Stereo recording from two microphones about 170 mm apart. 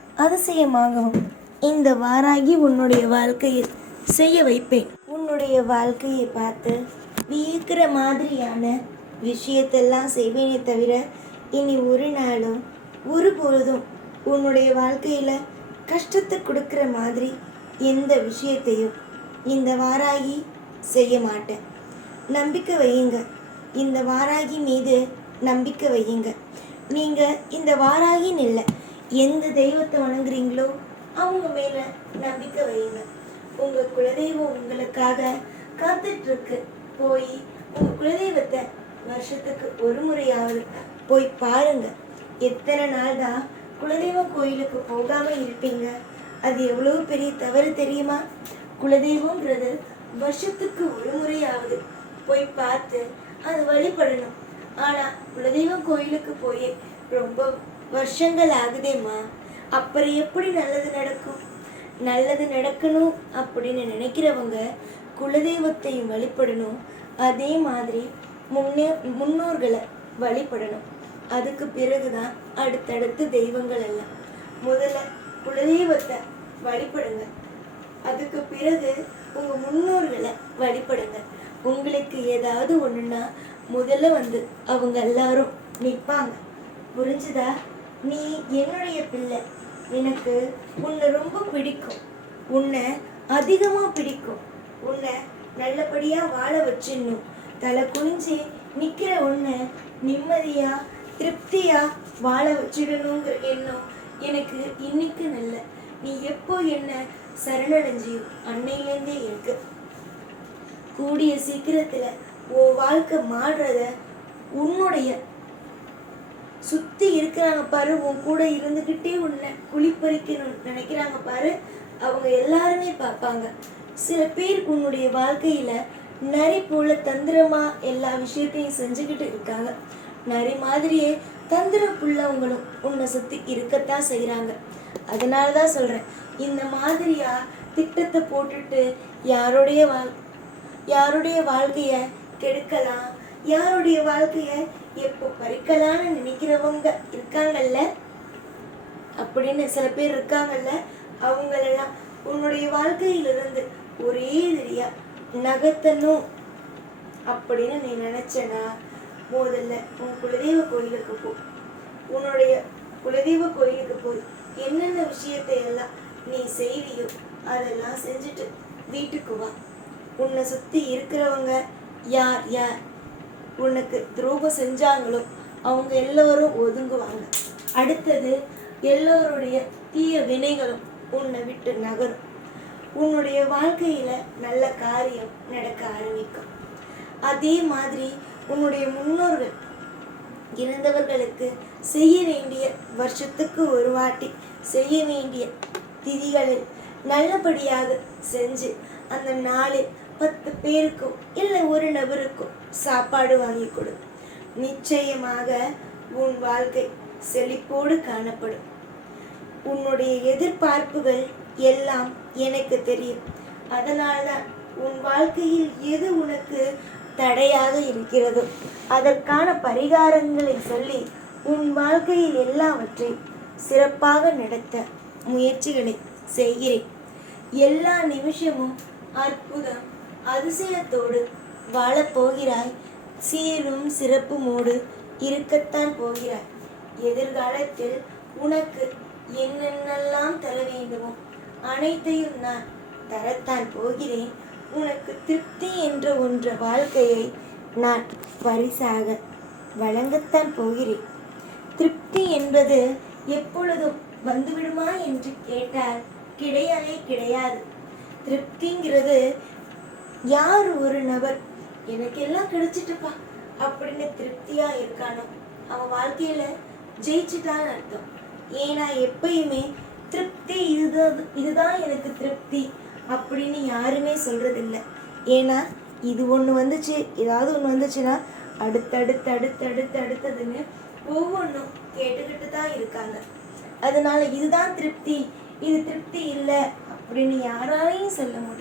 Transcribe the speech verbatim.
அதிசயமாகவும் இந்த வாராகி உன்னுடைய வாழ்க்கையில் செய்ய வைப்பேன். உன்னுடைய வாழ்க்கையை பார்த்து வியக்கிற மாதிரியான விஷயத்தெல்லாம் செய்வேனே தவிர இனி ஒரு நாளும் ஒருபொழுதும் உன்னுடைய வாழ்க்கையில் கஷ்டத்தை கொடுக்குற மாதிரி எந்த விஷயத்தையும் இந்த வாராகி செய்ய மாட்டேன். நம்பிக்கை வையுங்க, இந்த வாராகி மீது நம்பிக்கை வையுங்க. நீங்கள் இந்த வாராகின்னு இல்லை, எந்த தெய்வத்தை வணங்குறீங்களோ அவங்க மேலே நம்பிக்கை வையுங்க. உங்கள் குலதெய்வம் உங்களுக்காக காத்துட்ருக்கு. போய் உங்கள் குலதெய்வத்தை வருஷத்துக்கு ஒரு முறையாவது போய் பாருங்க. எத்தனை நாள் தான் குலதெய்வம் கோயிலுக்கு போகாமல் இருப்பீங்க? அது எவ்வளோ பெரிய தவறு தெரியுமா? குலதெய்வம்ன்றது வருஷத்துக்கு ஒரு முறையாவது போய் பார்த்து அது வழிபடணும். ஆனால் குலதெய்வம் கோயிலுக்கு போய் ரொம்ப வருஷங்கள் ஆகுதேம்மா, அப்புறம் எப்படி நல்லது நடக்கும்? நல்லது நடக்கணும் அப்படின்னு நினைக்கிறவங்க குலதெய்வத்தையும் வழிபடணும். அதே மாதிரி முன்னே முன்னோர்களை வழிபடணும். அதுக்கு பிறகுதான் அடுத்தடுத்து தெய்வங்கள் எல்லாம். முதல்ல குலதெய்வத்தை வழிபடுங்க, அதுக்கு பிறகு உங்கள் முன்னோர்களை வழிபடுங்க. உங்களுக்கு ஏதாவது ஒன்றுன்னா முதல்ல வந்து அவங்க எல்லாரும் நிற்பாங்க. புரிஞ்சுதா? நீ என்னுடைய பிள்ளை, எனக்கு உன்னை ரொம்ப பிடிக்கும், உன்னை அதிகமாக பிடிக்கும், உன்னை நல்லபடியாக வாழ வச்சிடணும். தலை குனிஞ்சு நிற்கிற உன்னை நிம்மதியாக திருப்தியாக வாழ வச்சிடணுங்கிற எண்ணம் எனக்கு இன்னைக்கு நல்ல. நீ எப்போ என்ன சரணடைஞ்சியோ அன்னையிலேருந்தே இருக்கு. கூடிய சீக்கிரத்தில் உன் வாழ்க்கை மாறுறத உன்னுடைய சுற்றி இருக்கிறாங்க பாரு, உன் கூட இருந்துக்கிட்டே உன்னை குளிப்பறிக்கணும்னு நினைக்கிறாங்க பாரு, அவங்க எல்லாருமே பார்ப்பாங்க. சில பேர் உன்னுடைய வாழ்க்கையில் நரி போல தந்திரமாக எல்லா விஷயத்தையும் செஞ்சுக்கிட்டு இருக்காங்க. நரி மாதிரியே தந்திரம் புள்ளவங்களும் உன்னை சுற்றி இருக்கத்தான் செய்கிறாங்க. அதனால தான் சொல்கிறேன், இந்த மாதிரியா திட்டத்தை போட்டுட்டு யாருடைய வாழ் யாருடைய வாழ்க்கையை கெடுக்கலாம், யாருடைய வாழ்க்கையை எப்போ பறிக்கலான்னு நினைக்கிறவங்க இருக்காங்கல்ல, அப்படின்னு சில பேர் இருக்காங்கல்ல, அவங்களெல்லாம் உன்னுடைய வாழ்க்கையிலிருந்து ஒரே தெரியா நகர்த்தணும் அப்படின்னு நீ நினைச்சனா முதல்ல உன் குலதெய்வ கோயிலுக்கு போ. உன்னுடைய குலதெய்வ கோயிலுக்கு போய் என்னென்ன விஷயத்தை எல்லாம் நீ செய்வியோ அதெல்லாம் செஞ்சுட்டு வீட்டுக்கு வா. உன்னை சுற்றி இருக்கிறவங்க யார் யார் உனக்கு துரோகம் செஞ்சாங்களோ அவங்க எல்லோரும் ஒதுங்குவாங்க. அடுத்தது எல்லோருடைய தீய வினைகளும் உன்னை விட்டு நகரும். உன்னுடைய வாழ்க்கையில் நல்ல காரியம் நடக்க ஆரம்பிக்கும். அதே மாதிரி உன்னுடைய முன்னோர்கள் இறந்தவர்களுக்கு செய்ய வேண்டிய வருஷத்துக்கு ஒரு வாட்டி செய்ய வேண்டிய திதிகளில் நல்லபடியாக செஞ்சு அந்த நாளில் பத்து பேருக்கும் இல்லை ஒரு நபருக்கும் சாப்பாடு வாங்கி கொடு. நிச்சயமாக உன் வாழ்க்கை செழிப்போடு காணப்படும். உன்னுடைய எதிர்பார்ப்புகள் எல்லாம் எனக்கு தெரியும். அதனால்தான் உன் வாழ்க்கையில் எது உனக்கு தடையாக இருக்கிறதோ அதற்கான பரிகாரங்களை சொல்லி உன் வாழ்க்கையில் எல்லாவற்றையும் சிறப்பாக நடத்த முயற்சிகளை செய்கிறேன். எல்லா நிமிஷமும் அற்புதம் அதிசயத்தோடு வாழப்போகிறாய். சீரும் சிறப்புமோடு இருக்கத்தான் போகிறாய். எதிர்காலத்தில் உனக்கு என்னென்னலாம் தர வேண்டுமோ அனைத்தையும் நான் தரத்தான் போகிறேன். உனக்கு திருப்தி என்ற ஒன்ற வாழ்க்கையை நான் பரிசாக வழங்கத்தான் போகிறேன். திருப்தி என்பது எப்பொழுதும் வந்துவிடுமா என்று கேட்டால் கிடையவே கிடையாது. திருப்திங்கிறது யார் ஒரு நபர் எனக்கு எல்லாம் கிடைச்சிட்டுப்பா அப்படின்னு திருப்தியா இருக்கானோ அவன் வாழ்க்கையில ஜெயிச்சுட்டான்னு அர்த்தம். ஏன்னா எப்பயுமே திருப்தி இதுதான் இதுதான் எனக்கு திருப்தி அப்படின்னு யாருமே சொல்றதில்லை. ஏன்னா இது ஒன்று வந்துச்சு, ஏதாவது ஒன்று வந்துச்சுன்னா அடுத்தடுத்து அடுத்து அடுத்து அடுத்ததுன்னு ஒவ்வொன்றும் கேட்டுக்கிட்டு தான் இருக்காங்க. அதனால இதுதான் திருப்தி, இது திருப்தி இல்லை அப்படின்னு யாராலையும் சொல்ல முடியும்.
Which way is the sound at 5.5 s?
5° left (ahead or behind).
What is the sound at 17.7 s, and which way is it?
Speech, 40° left (ahead or behind).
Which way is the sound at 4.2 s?
90° left.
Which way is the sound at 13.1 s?
40° left (ahead or behind).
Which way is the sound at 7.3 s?
35° left (ahead or behind).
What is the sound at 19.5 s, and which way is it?
A woman's voice, 40° left (ahead or behind).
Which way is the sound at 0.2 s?
25° left (ahead or behind).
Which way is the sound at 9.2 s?
30° left (ahead or behind).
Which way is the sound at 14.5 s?
40° left (ahead or behind).